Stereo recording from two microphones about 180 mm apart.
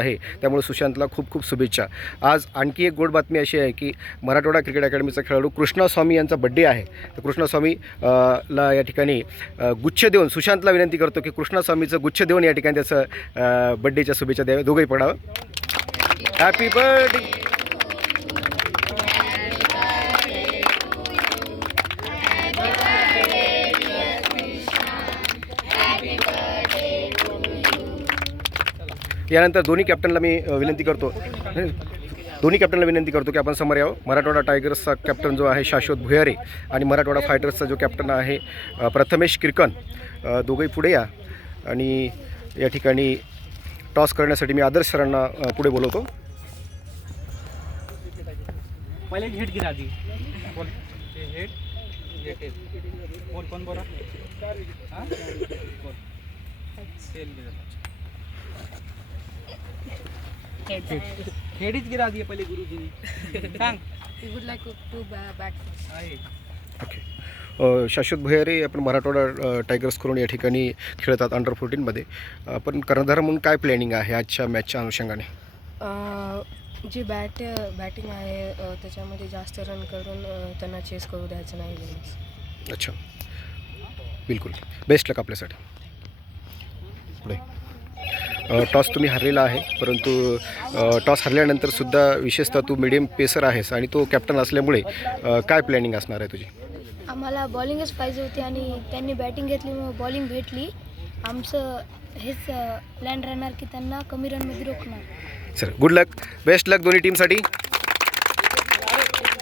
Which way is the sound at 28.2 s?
80° right.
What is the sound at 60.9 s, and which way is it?
Speech, 55° left (ahead or behind).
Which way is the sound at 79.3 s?
15° right (ahead or behind).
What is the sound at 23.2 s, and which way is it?
Music, 80° right.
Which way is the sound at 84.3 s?
Centre (ahead or behind).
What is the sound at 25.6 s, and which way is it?
Child singing, 80° right.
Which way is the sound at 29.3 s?
5° right (ahead or behind).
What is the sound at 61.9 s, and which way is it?
Speech, 30° right (ahead or behind).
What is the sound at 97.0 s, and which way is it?
Speech, 20° right (ahead or behind).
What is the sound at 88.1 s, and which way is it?
Speech, 10° right (ahead or behind).